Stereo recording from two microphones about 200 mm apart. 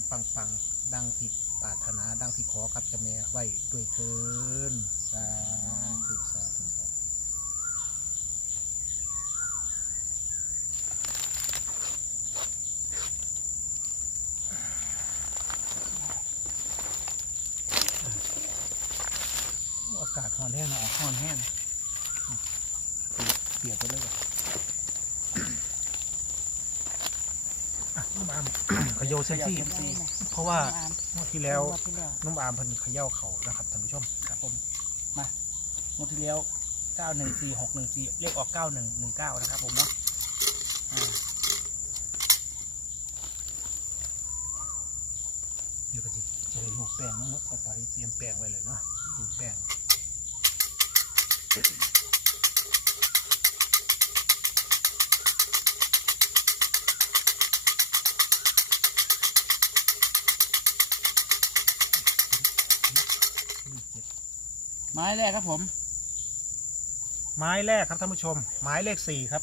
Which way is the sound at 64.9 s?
20° right (ahead or behind).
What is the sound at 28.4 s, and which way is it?
Speech, 5° right (ahead or behind).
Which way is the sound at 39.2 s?
15° right (ahead or behind).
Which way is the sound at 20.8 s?
20° left (ahead or behind).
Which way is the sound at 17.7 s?
5° right (ahead or behind).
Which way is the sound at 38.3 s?
15° right (ahead or behind).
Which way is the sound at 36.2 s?
20° right (ahead or behind).